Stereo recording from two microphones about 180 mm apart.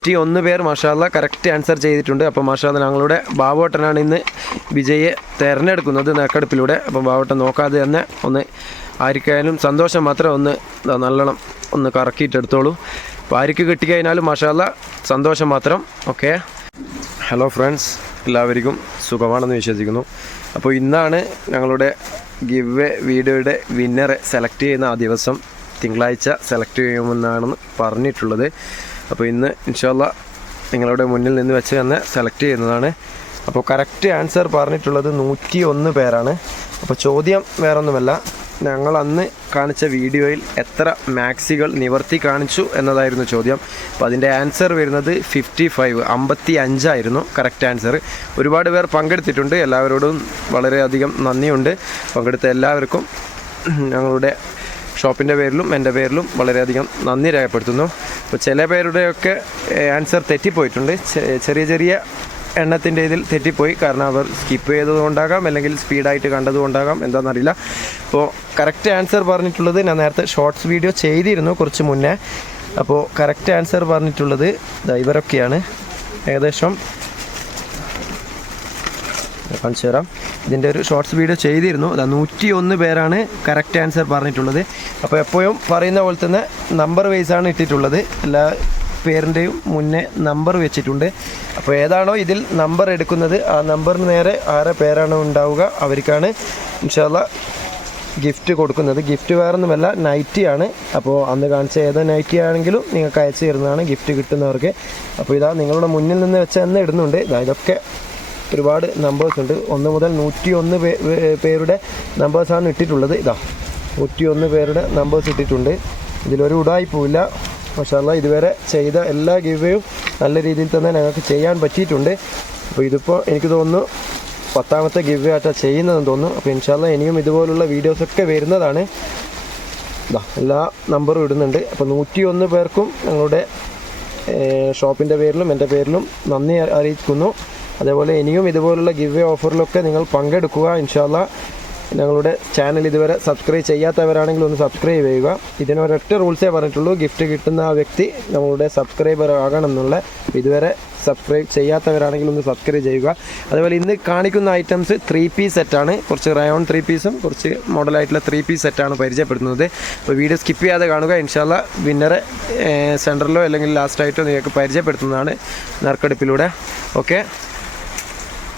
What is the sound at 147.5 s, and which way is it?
Speech, 5° left (ahead or behind).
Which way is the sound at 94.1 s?
10° left (ahead or behind).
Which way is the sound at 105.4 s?
5° left (ahead or behind).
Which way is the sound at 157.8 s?
Centre (ahead or behind).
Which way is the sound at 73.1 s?
Centre (ahead or behind).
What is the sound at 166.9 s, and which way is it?
Speech, 10° left (ahead or behind).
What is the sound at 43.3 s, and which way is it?
Speech, 15° left (ahead or behind).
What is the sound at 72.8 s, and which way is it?
Speech, 15° left (ahead or behind).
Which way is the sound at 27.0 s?
5° left (ahead or behind).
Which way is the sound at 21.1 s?
Centre (ahead or behind).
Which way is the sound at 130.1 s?
10° left (ahead or behind).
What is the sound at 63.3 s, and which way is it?
Speech, 10° right (ahead or behind).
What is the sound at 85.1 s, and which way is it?
Speech, centre (ahead or behind).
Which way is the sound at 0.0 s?
Centre (ahead or behind).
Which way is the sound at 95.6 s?
5° left (ahead or behind).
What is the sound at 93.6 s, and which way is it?
Speech, 25° left (ahead or behind).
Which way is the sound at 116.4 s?
10° left (ahead or behind).